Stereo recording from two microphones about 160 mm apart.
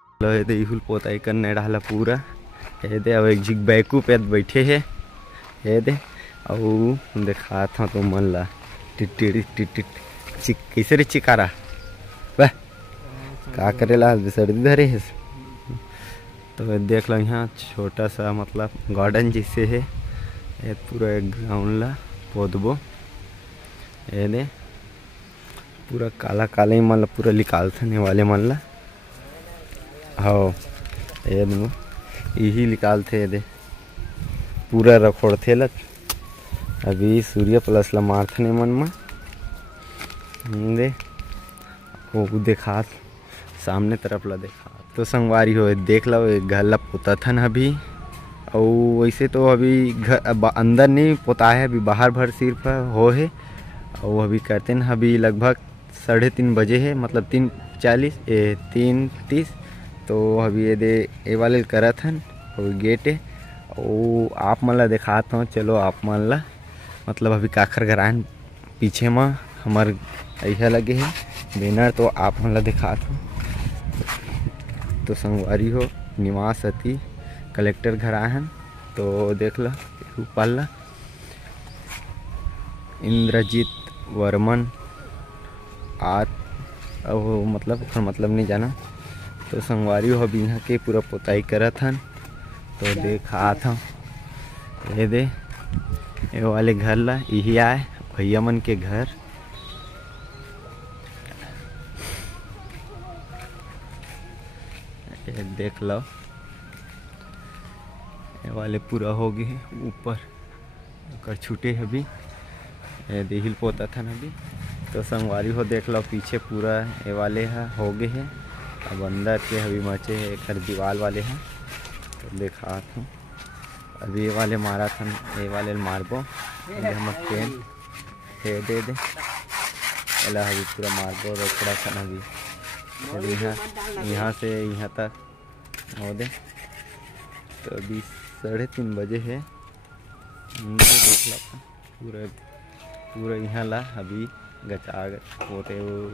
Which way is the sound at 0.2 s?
Centre (ahead or behind).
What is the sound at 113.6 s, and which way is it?
Speech, centre (ahead or behind).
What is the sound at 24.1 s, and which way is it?
Speech, centre (ahead or behind).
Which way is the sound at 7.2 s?
Centre (ahead or behind).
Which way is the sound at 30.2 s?
5° left (ahead or behind).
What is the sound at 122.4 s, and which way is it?
Speech, 5° left (ahead or behind).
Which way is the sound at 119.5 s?
10° left (ahead or behind).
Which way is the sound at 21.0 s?
10° left (ahead or behind).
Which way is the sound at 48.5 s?
10° left (ahead or behind).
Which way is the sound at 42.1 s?
15° right (ahead or behind).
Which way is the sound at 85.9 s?
Centre (ahead or behind).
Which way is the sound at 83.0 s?
Centre (ahead or behind).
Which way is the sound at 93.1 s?
10° right (ahead or behind).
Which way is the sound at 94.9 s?
5° right (ahead or behind).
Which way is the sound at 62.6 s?
5° right (ahead or behind).